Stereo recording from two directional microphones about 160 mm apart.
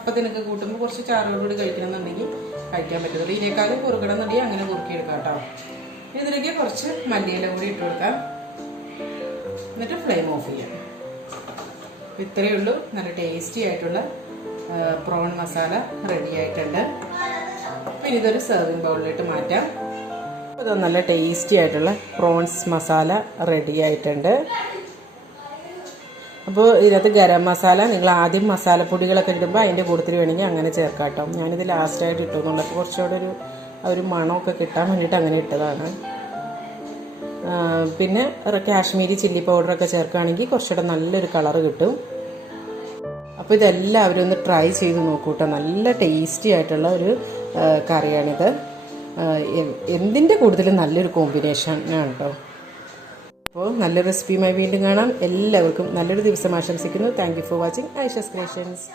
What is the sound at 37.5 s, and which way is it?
A woman's voice, 20° right (ahead or behind).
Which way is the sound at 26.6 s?
20° right (ahead or behind).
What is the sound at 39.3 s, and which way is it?
A woman's voice, 20° right (ahead or behind).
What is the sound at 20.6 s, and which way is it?
A woman's voice, 20° right (ahead or behind).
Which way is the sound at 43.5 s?
20° right (ahead or behind).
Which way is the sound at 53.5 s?
20° right (ahead or behind).